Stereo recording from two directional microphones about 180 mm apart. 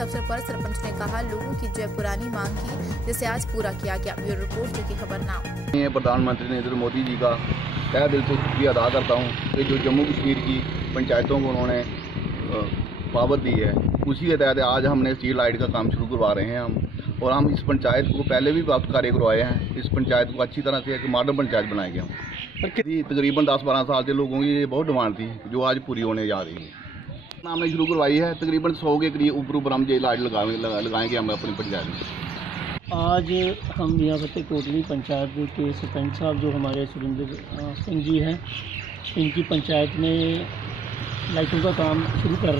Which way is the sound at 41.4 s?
30° left (ahead or behind).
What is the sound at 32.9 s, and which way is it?
Speech, 25° left (ahead or behind).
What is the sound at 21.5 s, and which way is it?
Speech, 30° left (ahead or behind).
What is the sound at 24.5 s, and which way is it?
Speech, 30° left (ahead or behind).